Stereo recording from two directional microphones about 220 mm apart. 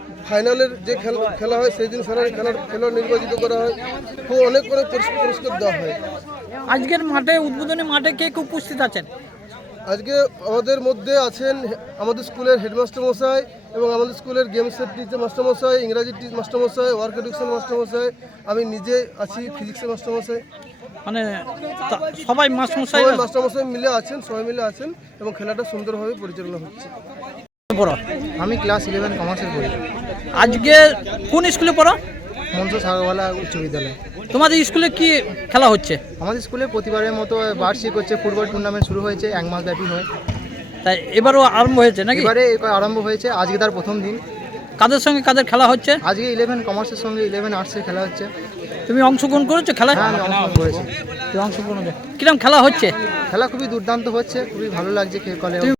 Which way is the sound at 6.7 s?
15° right (ahead or behind).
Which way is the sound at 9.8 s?
Centre (ahead or behind).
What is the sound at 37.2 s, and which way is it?
A man's voice, 5° right (ahead or behind).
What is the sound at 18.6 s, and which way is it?
A man's voice, 5° right (ahead or behind).